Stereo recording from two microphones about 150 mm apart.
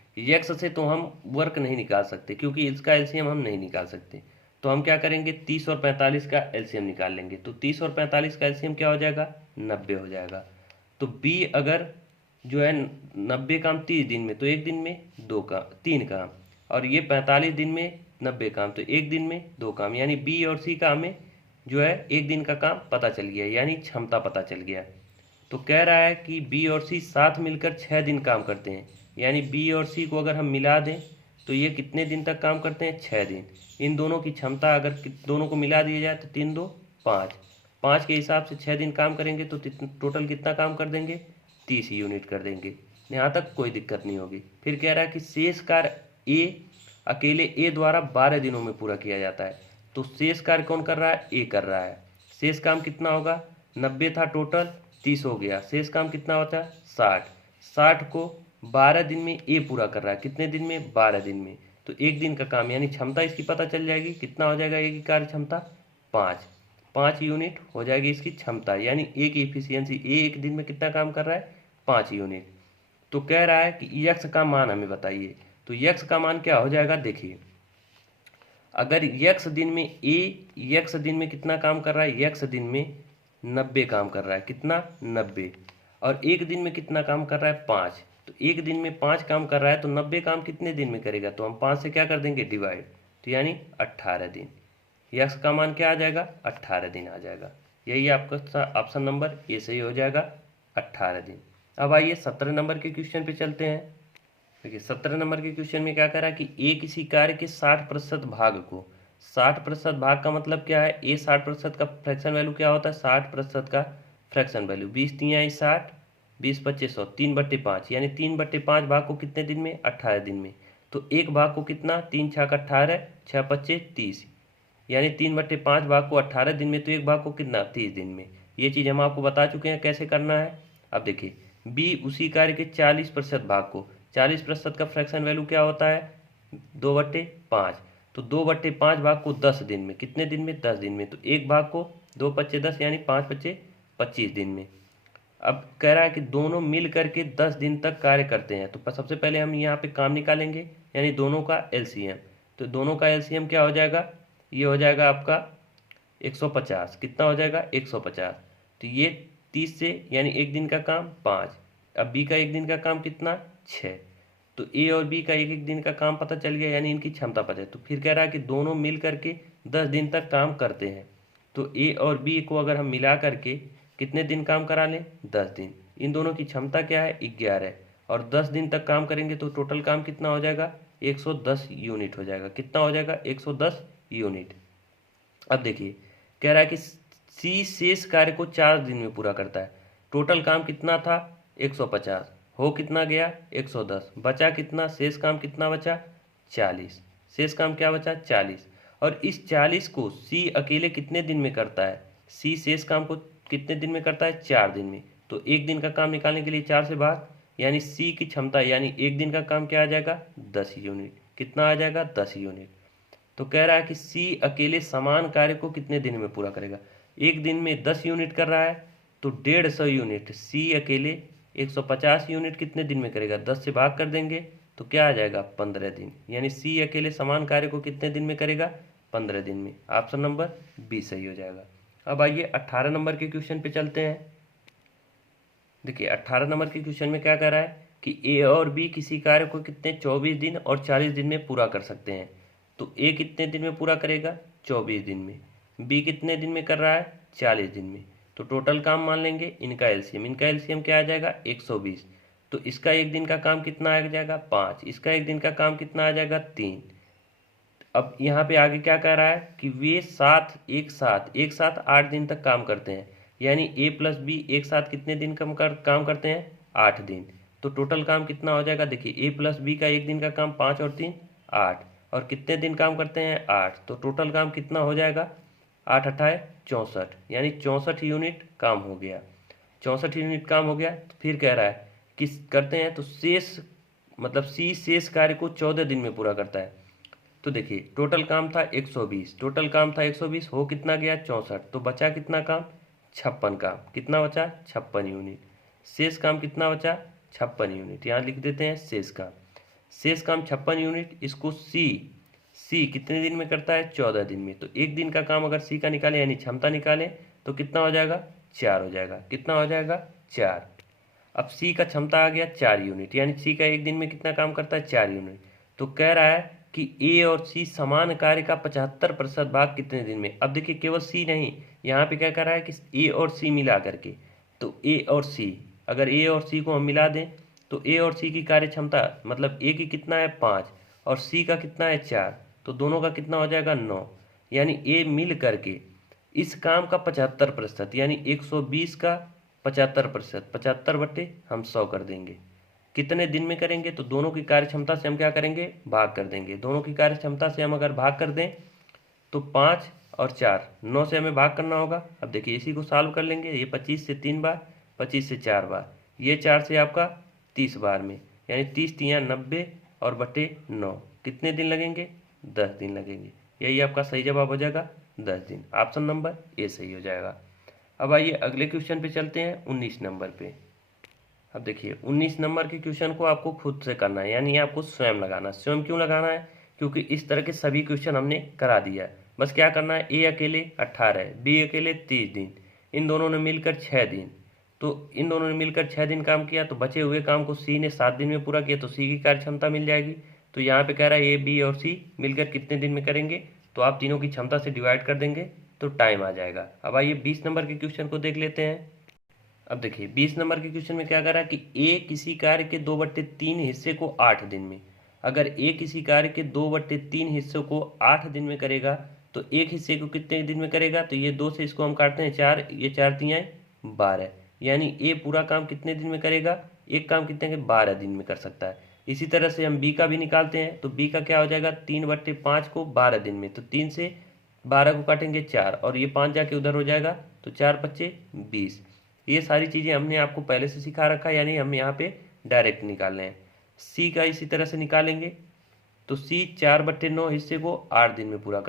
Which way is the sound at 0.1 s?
25° left (ahead or behind).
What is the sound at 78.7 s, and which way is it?
Speech, 20° left (ahead or behind).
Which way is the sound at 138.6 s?
25° left (ahead or behind).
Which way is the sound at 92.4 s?
20° left (ahead or behind).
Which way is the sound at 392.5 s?
15° left (ahead or behind).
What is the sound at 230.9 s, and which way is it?
A man's voice, 15° left (ahead or behind).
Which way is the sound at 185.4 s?
20° left (ahead or behind).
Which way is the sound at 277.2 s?
20° left (ahead or behind).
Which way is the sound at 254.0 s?
20° left (ahead or behind).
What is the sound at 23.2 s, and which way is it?
Speech, 20° left (ahead or behind).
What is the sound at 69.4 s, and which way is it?
Speech, 20° left (ahead or behind).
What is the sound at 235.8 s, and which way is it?
Speech, 20° left (ahead or behind).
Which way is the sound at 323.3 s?
15° left (ahead or behind).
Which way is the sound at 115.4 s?
20° left (ahead or behind).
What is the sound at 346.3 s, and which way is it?
Speech, 20° left (ahead or behind).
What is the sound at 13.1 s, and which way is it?
Speech, 25° left (ahead or behind).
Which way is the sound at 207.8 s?
20° left (ahead or behind).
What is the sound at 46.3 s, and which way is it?
Speech, 20° left (ahead or behind).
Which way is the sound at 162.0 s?
20° left (ahead or behind).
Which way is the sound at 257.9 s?
25° left (ahead or behind).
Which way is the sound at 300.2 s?
20° left (ahead or behind).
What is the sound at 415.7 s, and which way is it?
Speech, 20° left (ahead or behind).